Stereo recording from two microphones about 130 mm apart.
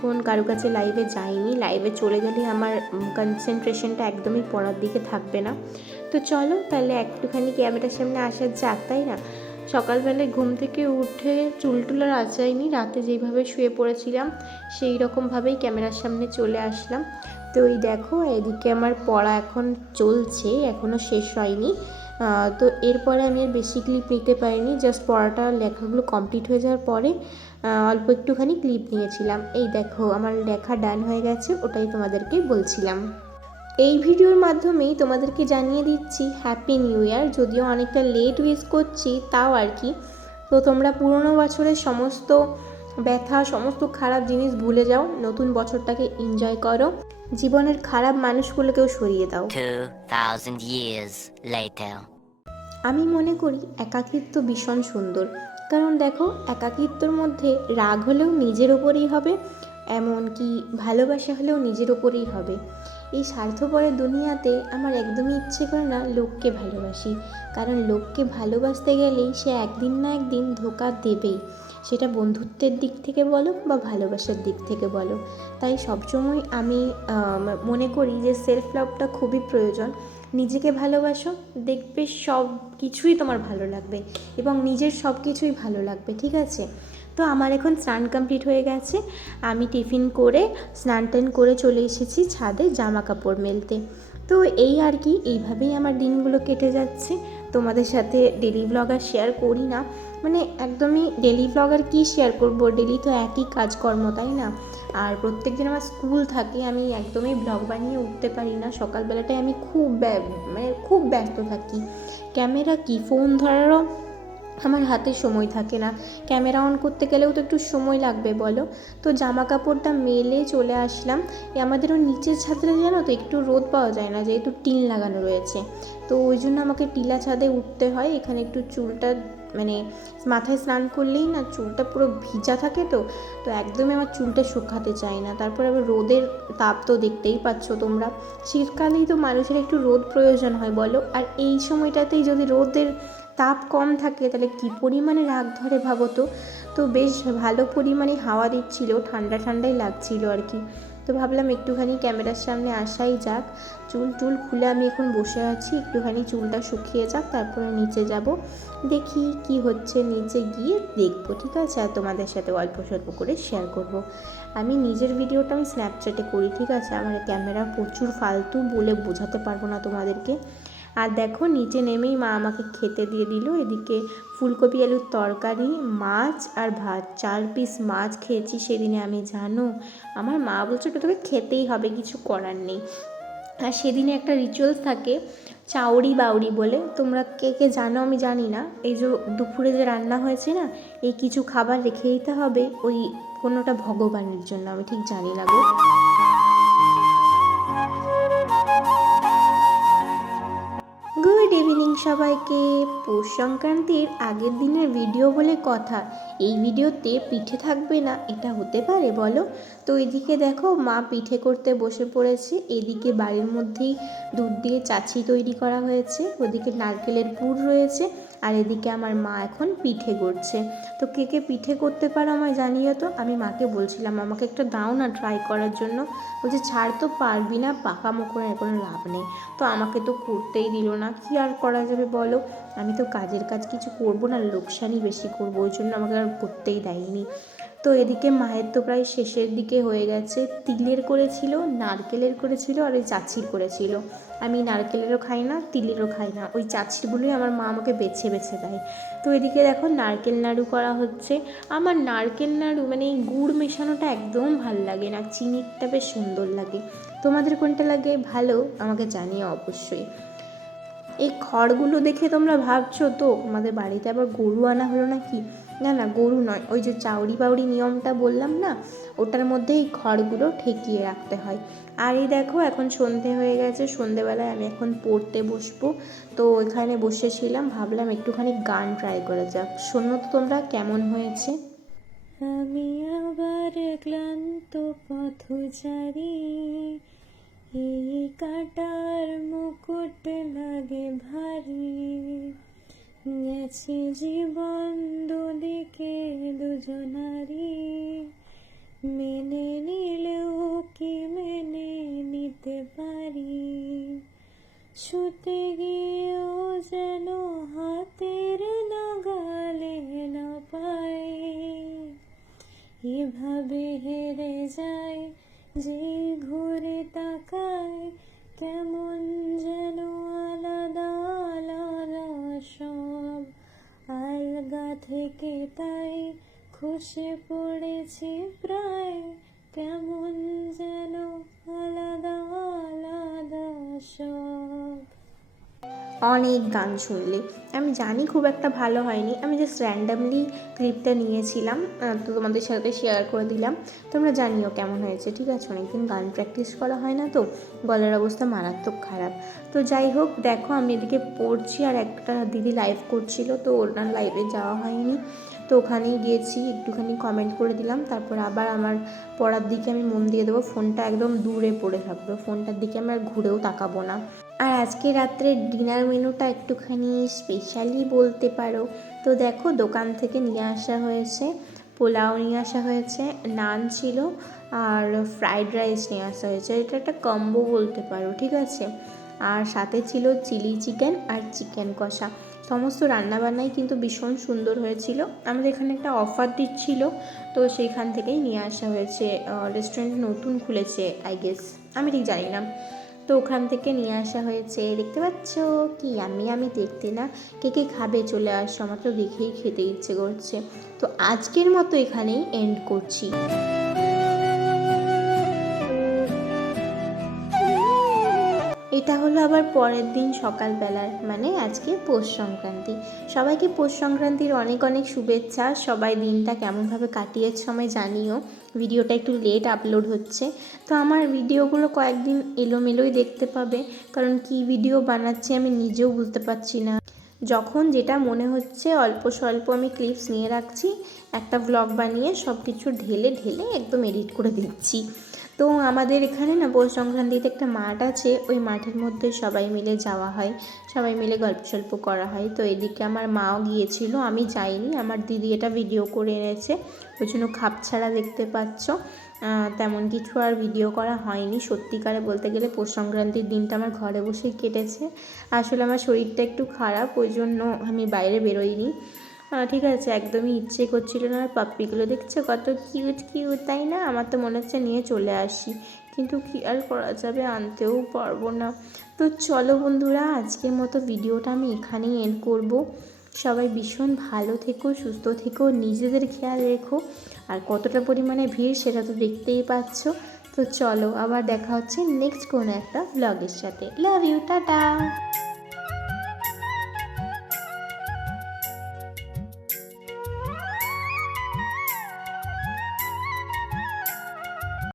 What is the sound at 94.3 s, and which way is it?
A woman's voice, 30° right (ahead or behind).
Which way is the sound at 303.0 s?
15° right (ahead or behind).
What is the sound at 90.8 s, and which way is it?
A woman's voice, 25° right (ahead or behind).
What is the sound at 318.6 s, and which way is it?
Female singing, 20° right (ahead or behind).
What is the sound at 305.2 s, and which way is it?
Mantra, 20° right (ahead or behind).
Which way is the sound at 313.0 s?
20° right (ahead or behind).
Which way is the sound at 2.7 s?
Centre (ahead or behind).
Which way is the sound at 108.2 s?
20° right (ahead or behind).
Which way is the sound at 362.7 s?
25° right (ahead or behind).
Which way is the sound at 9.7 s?
5° right (ahead or behind).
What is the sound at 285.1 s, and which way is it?
Mantra, 20° right (ahead or behind).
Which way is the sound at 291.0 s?
Centre (ahead or behind).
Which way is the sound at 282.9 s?
20° right (ahead or behind).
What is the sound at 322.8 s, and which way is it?
Lullaby, centre (ahead or behind).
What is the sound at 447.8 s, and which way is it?
A woman's voice, 20° right (ahead or behind).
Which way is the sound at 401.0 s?
30° right (ahead or behind).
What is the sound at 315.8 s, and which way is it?
Female singing, 20° right (ahead or behind).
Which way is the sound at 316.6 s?
20° right (ahead or behind).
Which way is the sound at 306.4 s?
20° right (ahead or behind).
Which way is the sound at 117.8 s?
30° right (ahead or behind).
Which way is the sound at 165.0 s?
25° right (ahead or behind).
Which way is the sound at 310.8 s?
15° right (ahead or behind).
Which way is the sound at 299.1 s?
20° right (ahead or behind).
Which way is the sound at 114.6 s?
30° right (ahead or behind).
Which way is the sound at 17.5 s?
25° right (ahead or behind).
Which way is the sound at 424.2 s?
25° right (ahead or behind).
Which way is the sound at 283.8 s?
10° right (ahead or behind).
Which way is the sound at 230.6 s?
5° right (ahead or behind).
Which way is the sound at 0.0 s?
Centre (ahead or behind).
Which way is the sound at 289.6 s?
15° right (ahead or behind).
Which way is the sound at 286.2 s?
15° right (ahead or behind).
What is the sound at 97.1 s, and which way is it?
Music, 5° right (ahead or behind).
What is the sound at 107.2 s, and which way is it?
A woman's voice, centre (ahead or behind).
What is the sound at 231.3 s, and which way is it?
A woman's voice, 20° right (ahead or behind).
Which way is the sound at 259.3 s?
25° right (ahead or behind).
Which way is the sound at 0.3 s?
15° right (ahead or behind).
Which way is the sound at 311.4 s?
15° right (ahead or behind).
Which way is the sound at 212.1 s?
25° right (ahead or behind).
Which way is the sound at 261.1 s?
25° right (ahead or behind).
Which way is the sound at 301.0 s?
15° right (ahead or behind).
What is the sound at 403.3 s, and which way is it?
Music, centre (ahead or behind).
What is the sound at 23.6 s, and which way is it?
A woman's voice, 30° right (ahead or behind).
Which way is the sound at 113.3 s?
50° right (ahead or behind).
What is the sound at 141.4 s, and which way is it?
A woman's voice, 30° right (ahead or behind).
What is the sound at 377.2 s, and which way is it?
A woman's voice, 15° right (ahead or behind).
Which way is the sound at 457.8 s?
30° right (ahead or behind).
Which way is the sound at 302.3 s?
15° right (ahead or behind).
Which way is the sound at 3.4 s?
15° right (ahead or behind).